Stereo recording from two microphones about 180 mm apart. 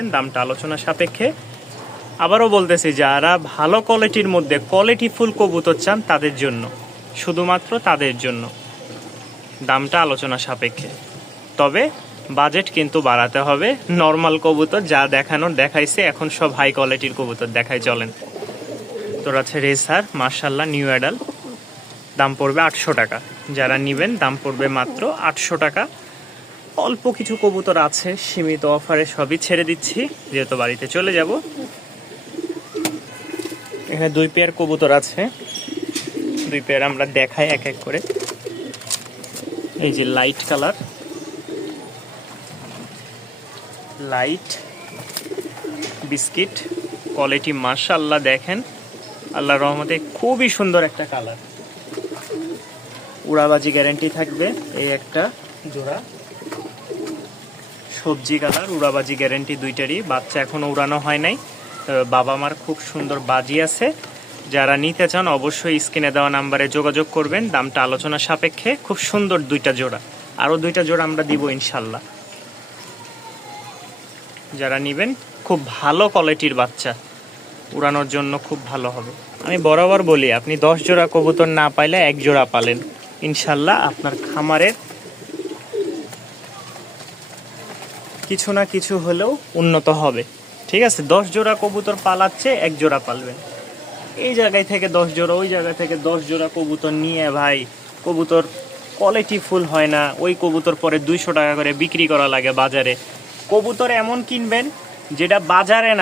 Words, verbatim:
দামটা আলোচনা সাপেক্ষে। আবারও বলতেছি, যারা ভালো কোয়ালিটির মধ্যে কোয়ালিটিফুল কবুতর চান তাদের জন্য, শুধুমাত্র তাদের জন্য দামটা আলোচনা সাপেক্ষে। তবে বাজেট কিন্তু বাড়াতে হবে। নর্মাল কবুতর যা দেখানোর দেখাইছে, এখন সব হাই কোয়ালিটির কবুতর দেখাই চলেন। তোর আছে রেসার মার্শাল্লাহ নিউ অ্যাডাল, দাম পড়বে আটশো টাকা। যারা নেবেন দাম পড়বে মাত্র আটশো টাকা। অল্প কিছু কবুতর আছে সীমিত অফারে, সবই ছেড়ে দিচ্ছি যেহেতু বাড়িতে চলে যাব। এখানে দুই পেয়ার কবুতর আছে, দুই পেয়ার আমরা দেখাই এক এক করে। এই যে light colour, light biscuit quality মাশাআল্লাহ দেখেন, আল্লাহর রহমতে খুবই সুন্দর একটা কালার। উড়াবাজি গ্যারান্টি থাকবে। এই একটা জোড়া সবজি কালার, উড়াবাজি গ্যারান্টি দুইটারই। বাচ্চা এখনো উড়ানো হয় নাই, বাবা মার খুব সুন্দর বাজি আছে। যারা নিতে চান অবশ্যই স্ক্রিনে দেওয়া নাম্বারে যোগাযোগ করবেন, দামটা আলোচনা সাপেক্ষে। খুব সুন্দর দুইটা জোড়া, আরও দুইটা জোড়া আমরা দিব ইনশাল্লাহ। যারা নেবেন খুব ভালো কোয়ালিটির বাচ্চা, উড়ানোর জন্য খুব ভালো হবে। আমি বরাবর বলি, আপনি দশ জোড়া কবুতর না পাইলে এক জোড়া পালেন, ইনশাল্লাহ আপনার খামারের কিছু না কিছু হলেও উন্নত হবে। ঠিক আছে, দশ জোড়া কবুতর পালাচ্ছে, এক জোড়া পালবেন। এই জায়গায় থেকে দশ জোড়া, ওই জায়গা থেকে দশ জোড়া কবুতর নিয়ে ভাই কবুতর কোয়ালিটি ফুল হয় না। ওই কবুতর পরে দুইশো টাকা করে বিক্রি করা লাগে বাজারে। কবুতর এমন কিনবেন যেটা বাজারে না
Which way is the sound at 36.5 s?
5° left (ahead or behind).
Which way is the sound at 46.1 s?
15° left (ahead or behind).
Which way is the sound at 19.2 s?
Centre (ahead or behind).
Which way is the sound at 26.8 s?
15° right (ahead or behind).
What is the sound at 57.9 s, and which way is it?
Speech, 20° left (ahead or behind).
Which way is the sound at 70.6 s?
20° left (ahead or behind).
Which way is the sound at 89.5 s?
40° left (ahead or behind).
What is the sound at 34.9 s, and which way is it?
Speech, 15° left (ahead or behind).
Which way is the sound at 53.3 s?
20° left (ahead or behind).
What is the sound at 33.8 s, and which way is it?
Speech, 20° left (ahead or behind).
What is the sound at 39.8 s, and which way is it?
Speech, 35° left (ahead or behind).